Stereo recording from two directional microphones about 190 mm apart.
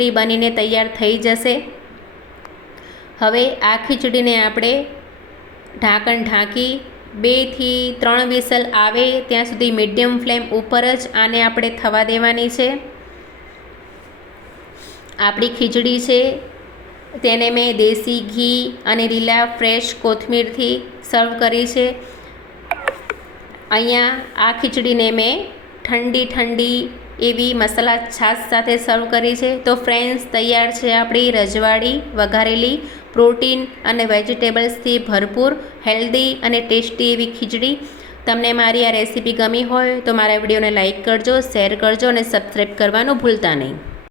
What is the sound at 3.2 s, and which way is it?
Speech, 20° left (ahead or behind).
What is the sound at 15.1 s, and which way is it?
Speech, 25° left (ahead or behind).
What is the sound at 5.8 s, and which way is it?
Speech, 20° left (ahead or behind).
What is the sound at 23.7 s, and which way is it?
A woman's voice, 20° left (ahead or behind).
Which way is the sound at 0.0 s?
25° left (ahead or behind).